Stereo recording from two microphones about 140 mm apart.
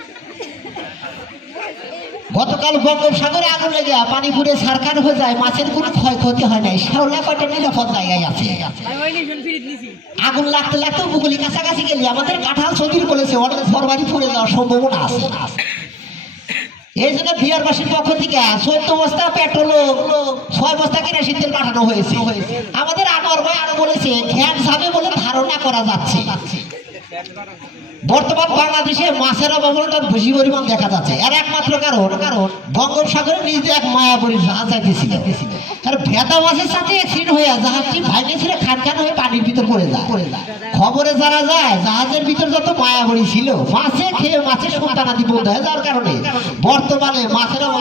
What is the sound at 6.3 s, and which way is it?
A man's voice, 55° right (ahead or behind).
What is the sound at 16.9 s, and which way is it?
A man's voice, 50° right (ahead or behind).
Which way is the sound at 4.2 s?
55° right (ahead or behind).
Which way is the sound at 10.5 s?
50° right (ahead or behind).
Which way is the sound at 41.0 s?
50° right (ahead or behind).